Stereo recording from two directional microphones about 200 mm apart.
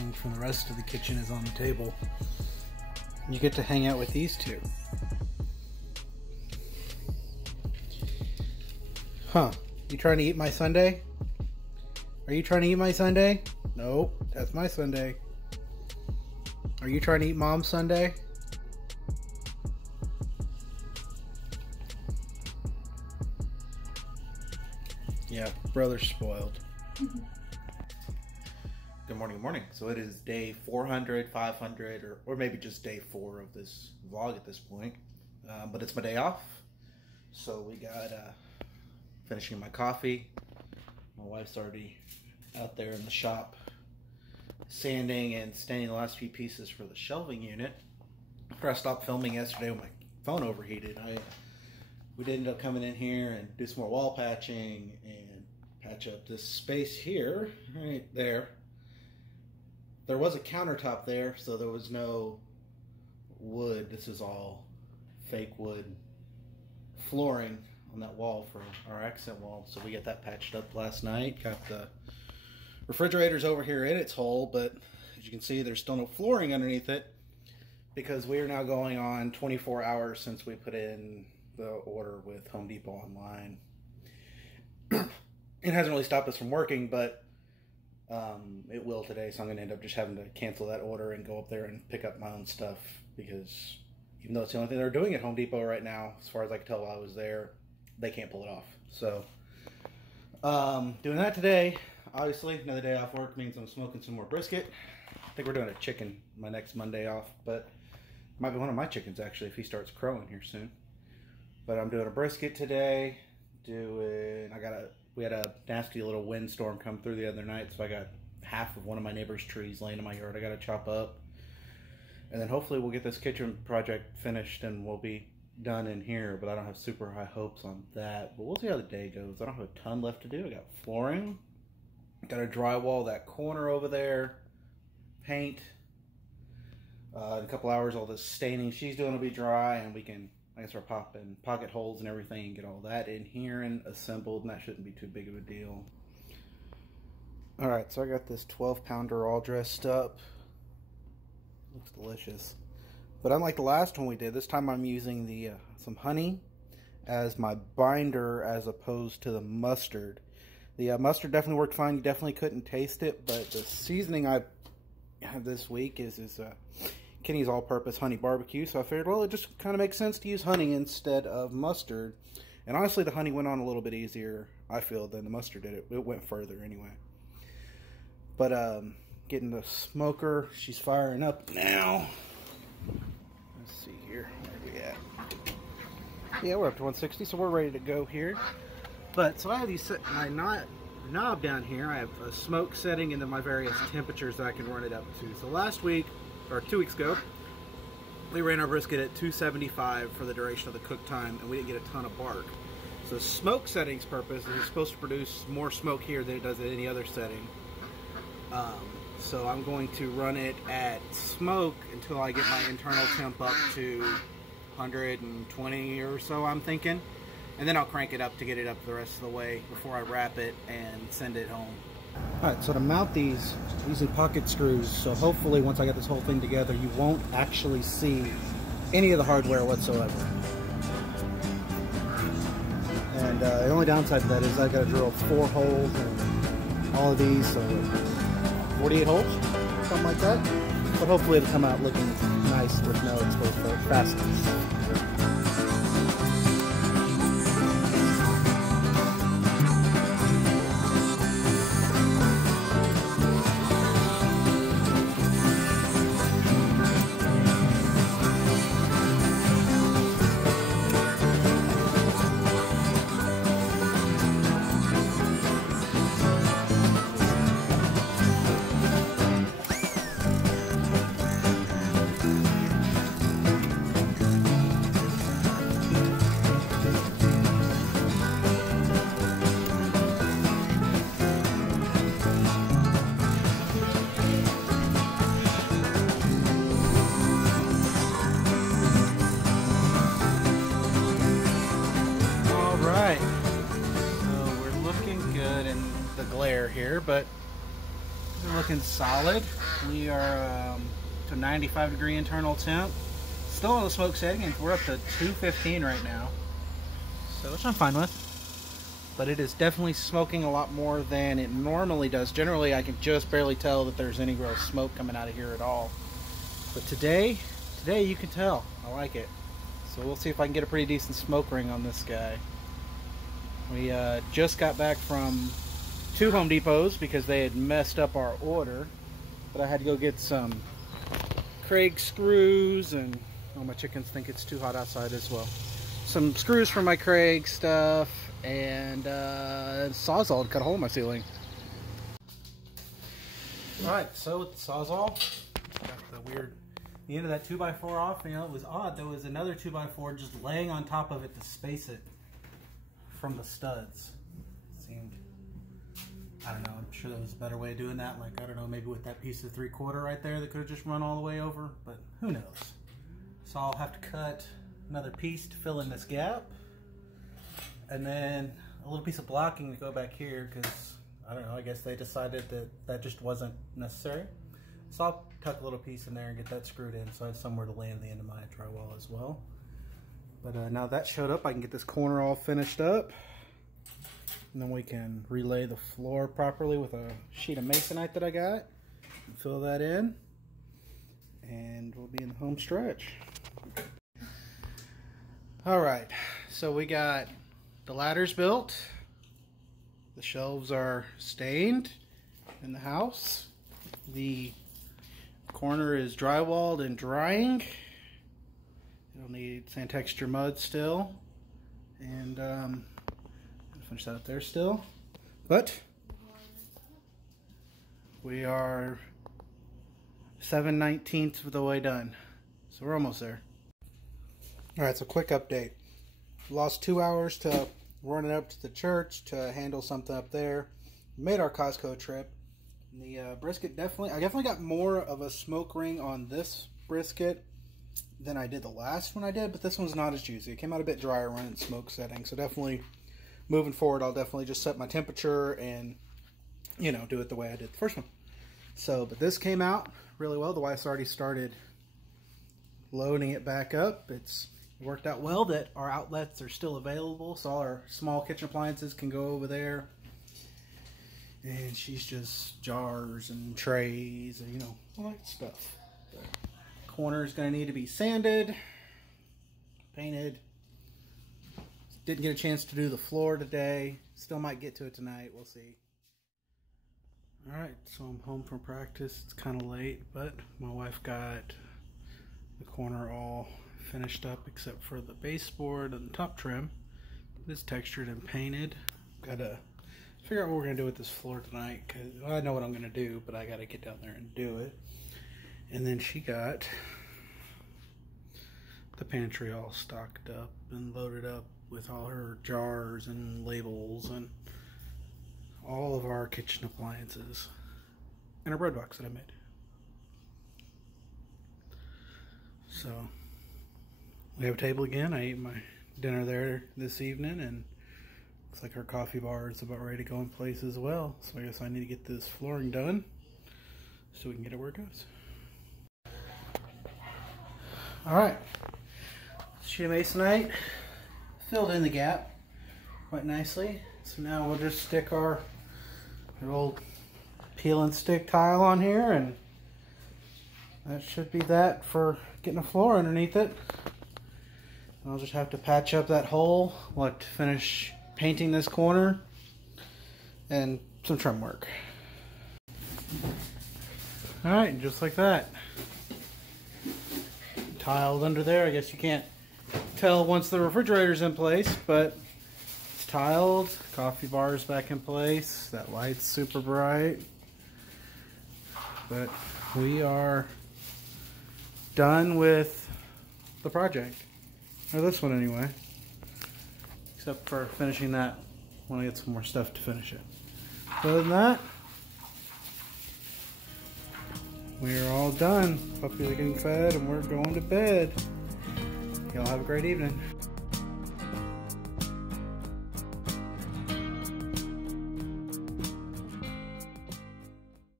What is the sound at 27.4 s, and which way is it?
Music, centre (ahead or behind).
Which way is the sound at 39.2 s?
Centre (ahead or behind).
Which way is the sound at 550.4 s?
5° right (ahead or behind).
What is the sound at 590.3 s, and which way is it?
Music, 35° right (ahead or behind).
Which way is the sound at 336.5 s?
15° right (ahead or behind).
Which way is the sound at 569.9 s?
25° right (ahead or behind).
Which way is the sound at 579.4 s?
30° right (ahead or behind).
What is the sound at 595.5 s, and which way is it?
Music, 55° right (ahead or behind).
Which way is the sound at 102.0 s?
20° left (ahead or behind).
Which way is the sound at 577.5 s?
5° right (ahead or behind).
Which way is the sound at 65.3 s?
25° left (ahead or behind).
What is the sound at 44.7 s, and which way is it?
Speech, centre (ahead or behind).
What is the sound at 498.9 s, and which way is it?
Speech, 10° right (ahead or behind).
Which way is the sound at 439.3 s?
10° right (ahead or behind).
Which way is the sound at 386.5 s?
25° right (ahead or behind).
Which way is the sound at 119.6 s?
10° right (ahead or behind).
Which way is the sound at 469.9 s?
15° right (ahead or behind).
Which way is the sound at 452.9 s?
15° right (ahead or behind).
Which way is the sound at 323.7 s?
Centre (ahead or behind).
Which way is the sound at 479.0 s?
10° right (ahead or behind).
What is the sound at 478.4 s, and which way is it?
Speech, centre (ahead or behind).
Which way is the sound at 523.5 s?
5° right (ahead or behind).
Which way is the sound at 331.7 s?
55° right (ahead or behind).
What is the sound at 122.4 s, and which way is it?
Speech, 5° right (ahead or behind).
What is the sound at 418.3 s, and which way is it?
Speech, centre (ahead or behind).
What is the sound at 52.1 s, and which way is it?
Speech, 25° left (ahead or behind).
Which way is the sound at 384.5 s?
20° right (ahead or behind).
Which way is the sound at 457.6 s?
5° right (ahead or behind).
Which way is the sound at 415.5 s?
45° right (ahead or behind).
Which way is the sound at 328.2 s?
15° right (ahead or behind).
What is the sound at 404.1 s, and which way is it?
Speech, 5° left (ahead or behind).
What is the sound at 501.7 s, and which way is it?
Speech, 25° right (ahead or behind).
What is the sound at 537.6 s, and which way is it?
Speech, 10° right (ahead or behind).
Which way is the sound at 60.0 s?
25° left (ahead or behind).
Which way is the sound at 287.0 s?
Centre (ahead or behind).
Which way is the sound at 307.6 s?
Centre (ahead or behind).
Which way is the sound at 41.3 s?
30° left (ahead or behind).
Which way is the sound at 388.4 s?
25° right (ahead or behind).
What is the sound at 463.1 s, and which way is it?
Speech, 15° right (ahead or behind).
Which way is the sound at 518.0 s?
10° right (ahead or behind).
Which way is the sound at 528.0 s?
Centre (ahead or behind).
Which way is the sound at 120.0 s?
Centre (ahead or behind).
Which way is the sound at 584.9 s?
5° right (ahead or behind).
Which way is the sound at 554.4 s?
5° right (ahead or behind).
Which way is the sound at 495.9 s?
15° right (ahead or behind).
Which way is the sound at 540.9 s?
10° right (ahead or behind).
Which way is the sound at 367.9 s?
10° right (ahead or behind).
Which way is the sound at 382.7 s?
10° right (ahead or behind).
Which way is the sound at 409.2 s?
5° right (ahead or behind).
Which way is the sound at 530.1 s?
Centre (ahead or behind).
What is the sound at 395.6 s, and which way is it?
Speech, 15° right (ahead or behind).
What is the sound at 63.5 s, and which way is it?
Speech, 25° left (ahead or behind).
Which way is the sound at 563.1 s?
Centre (ahead or behind).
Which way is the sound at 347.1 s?
10° right (ahead or behind).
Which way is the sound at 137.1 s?
5° right (ahead or behind).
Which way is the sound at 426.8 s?
10° right (ahead or behind).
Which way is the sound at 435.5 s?
5° left (ahead or behind).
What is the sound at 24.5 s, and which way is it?
Speech, centre (ahead or behind).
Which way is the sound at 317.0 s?
Centre (ahead or behind).